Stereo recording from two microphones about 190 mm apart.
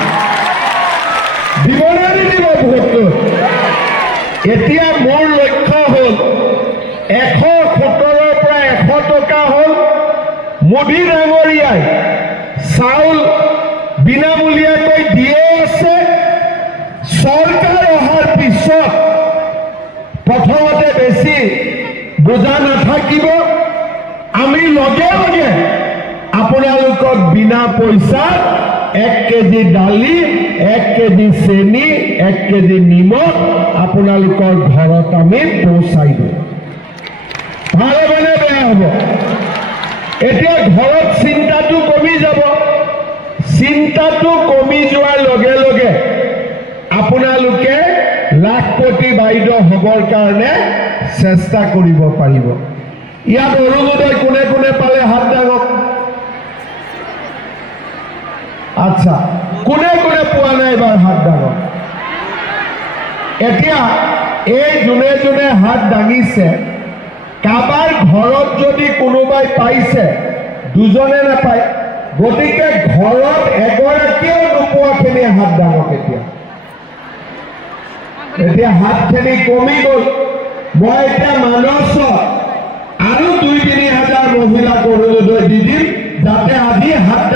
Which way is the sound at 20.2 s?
60° right (ahead or behind).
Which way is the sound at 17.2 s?
55° right (ahead or behind).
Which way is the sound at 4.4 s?
55° right (ahead or behind).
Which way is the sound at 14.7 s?
55° right (ahead or behind).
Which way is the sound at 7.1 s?
50° right (ahead or behind).